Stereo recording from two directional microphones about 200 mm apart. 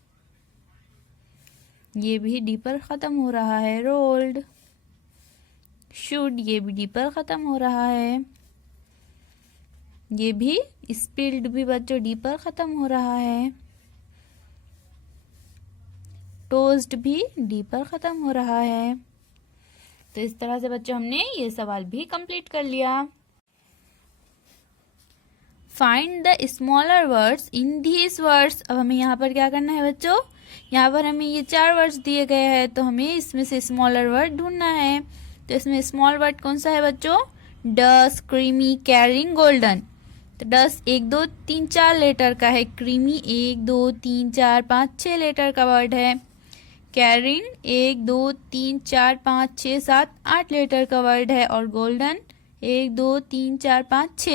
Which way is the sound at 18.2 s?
50° left (ahead or behind).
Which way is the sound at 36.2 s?
55° left (ahead or behind).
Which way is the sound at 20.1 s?
40° left (ahead or behind).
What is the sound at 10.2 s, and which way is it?
A woman's voice, 45° left (ahead or behind).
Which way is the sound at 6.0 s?
50° left (ahead or behind).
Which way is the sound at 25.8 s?
50° left (ahead or behind).